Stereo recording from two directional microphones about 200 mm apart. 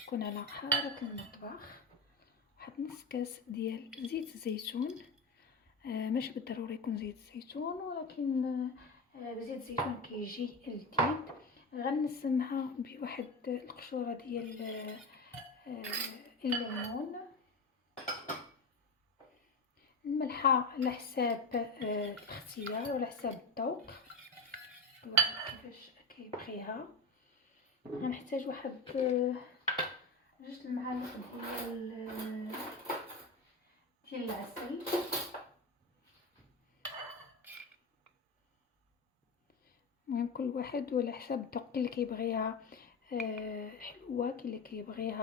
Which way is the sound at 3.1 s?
50° left (ahead or behind).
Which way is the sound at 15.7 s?
50° left (ahead or behind).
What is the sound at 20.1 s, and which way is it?
A woman's voice, 50° left (ahead or behind).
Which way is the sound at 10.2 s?
45° left (ahead or behind).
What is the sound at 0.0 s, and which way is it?
A woman's voice, 55° left (ahead or behind).